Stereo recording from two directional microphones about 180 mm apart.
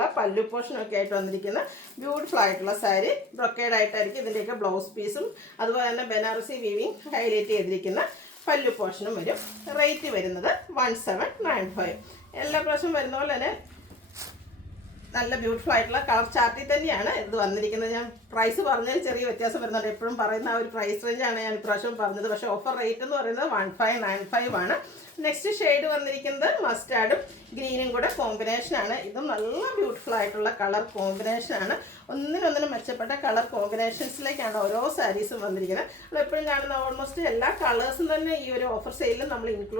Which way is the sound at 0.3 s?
10° left (ahead or behind).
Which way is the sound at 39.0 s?
15° left (ahead or behind).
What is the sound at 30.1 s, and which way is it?
Speech, 15° left (ahead or behind).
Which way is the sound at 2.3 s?
15° left (ahead or behind).